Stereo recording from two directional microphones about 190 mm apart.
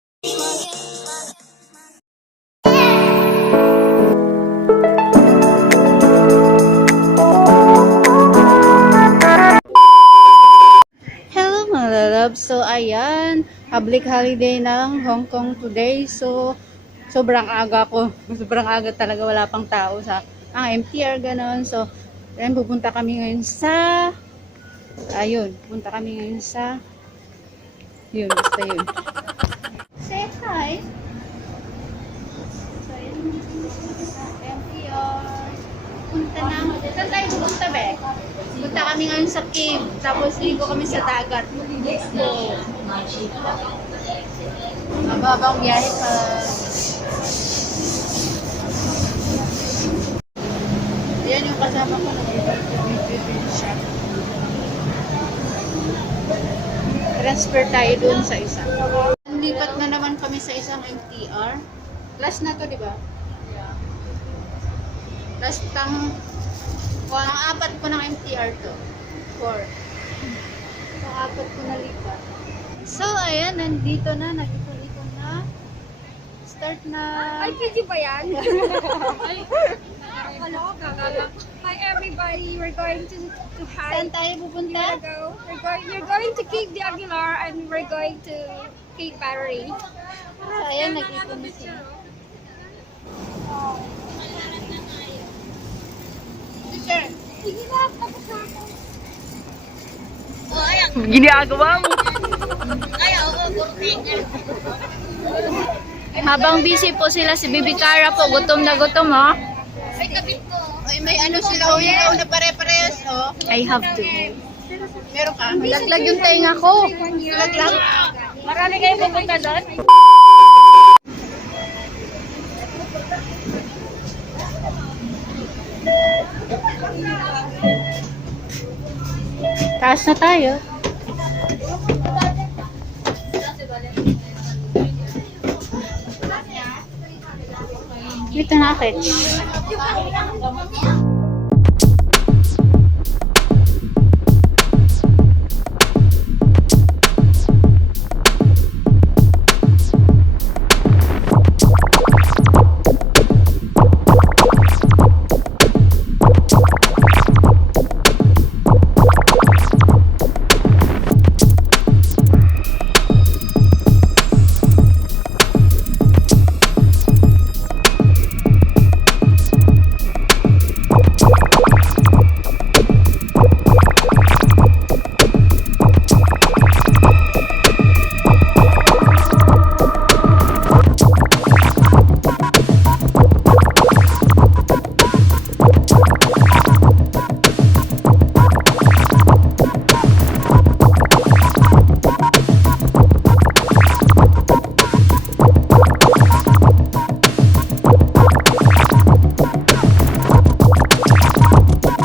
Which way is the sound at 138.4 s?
10° left (ahead or behind).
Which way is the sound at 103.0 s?
55° right (ahead or behind).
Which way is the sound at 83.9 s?
20° left (ahead or behind).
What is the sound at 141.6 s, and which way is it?
Music, centre (ahead or behind).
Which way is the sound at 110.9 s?
5° left (ahead or behind).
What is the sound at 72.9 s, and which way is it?
A woman's voice, centre (ahead or behind).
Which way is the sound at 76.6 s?
15° left (ahead or behind).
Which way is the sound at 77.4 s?
10° right (ahead or behind).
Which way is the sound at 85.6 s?
5° right (ahead or behind).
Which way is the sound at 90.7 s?
25° left (ahead or behind).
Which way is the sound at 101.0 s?
Centre (ahead or behind).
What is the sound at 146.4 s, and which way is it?
Music, centre (ahead or behind).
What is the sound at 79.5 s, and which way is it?
A woman's voice, 15° left (ahead or behind).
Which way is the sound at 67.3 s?
15° right (ahead or behind).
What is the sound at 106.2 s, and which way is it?
A woman's voice, 10° right (ahead or behind).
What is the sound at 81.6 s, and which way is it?
Speech, 30° right (ahead or behind).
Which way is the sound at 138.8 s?
5° right (ahead or behind).